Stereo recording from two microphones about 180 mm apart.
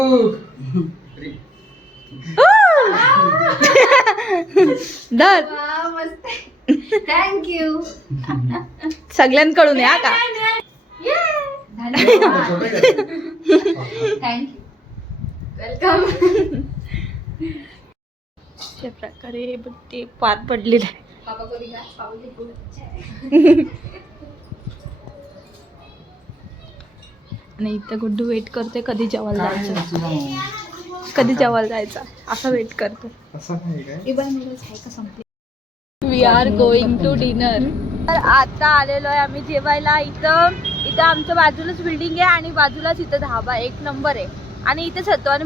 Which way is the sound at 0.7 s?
70° left (ahead or behind).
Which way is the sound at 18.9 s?
Centre (ahead or behind).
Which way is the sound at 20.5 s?
25° right (ahead or behind).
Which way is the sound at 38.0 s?
10° right (ahead or behind).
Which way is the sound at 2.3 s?
5° left (ahead or behind).